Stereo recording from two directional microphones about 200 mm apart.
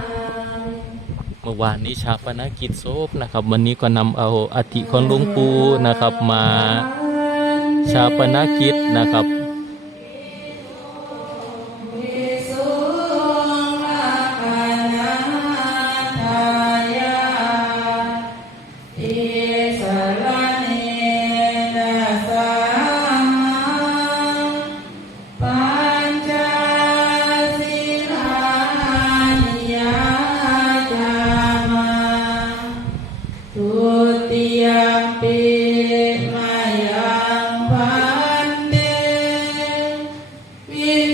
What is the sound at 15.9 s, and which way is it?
Music, centre (ahead or behind).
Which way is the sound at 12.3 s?
Centre (ahead or behind).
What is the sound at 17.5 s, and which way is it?
Mantra, centre (ahead or behind).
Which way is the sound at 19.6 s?
Centre (ahead or behind).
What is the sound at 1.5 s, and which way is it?
Speech, 20° right (ahead or behind).